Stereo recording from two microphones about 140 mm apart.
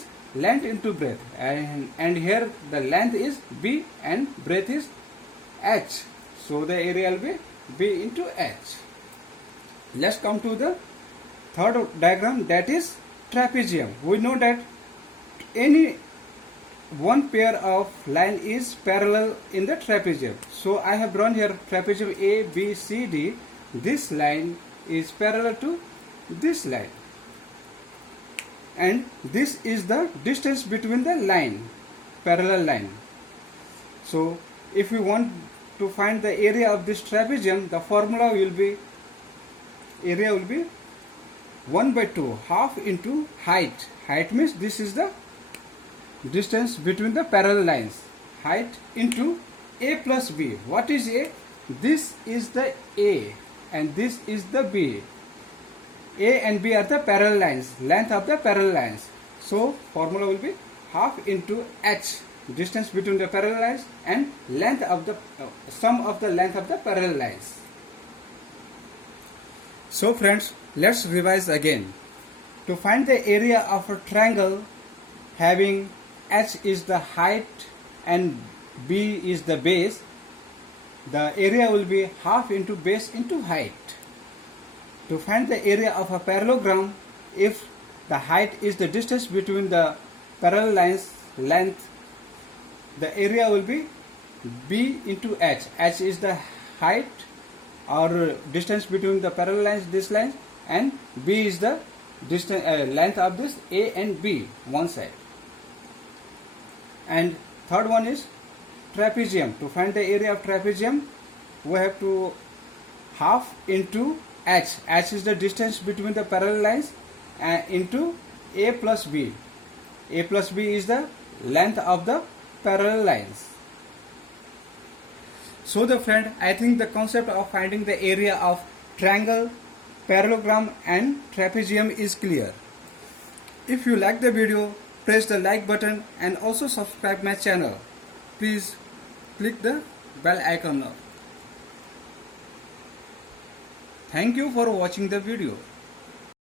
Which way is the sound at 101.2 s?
40° left (ahead or behind).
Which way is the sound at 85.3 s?
60° left (ahead or behind).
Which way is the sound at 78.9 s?
50° left (ahead or behind).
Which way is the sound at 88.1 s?
55° left (ahead or behind).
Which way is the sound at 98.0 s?
55° left (ahead or behind).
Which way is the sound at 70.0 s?
90° left.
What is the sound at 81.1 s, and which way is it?
Speech, 60° left (ahead or behind).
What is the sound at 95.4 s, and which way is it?
Speech, 65° left (ahead or behind).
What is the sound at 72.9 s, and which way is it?
Speech, 75° left (ahead or behind).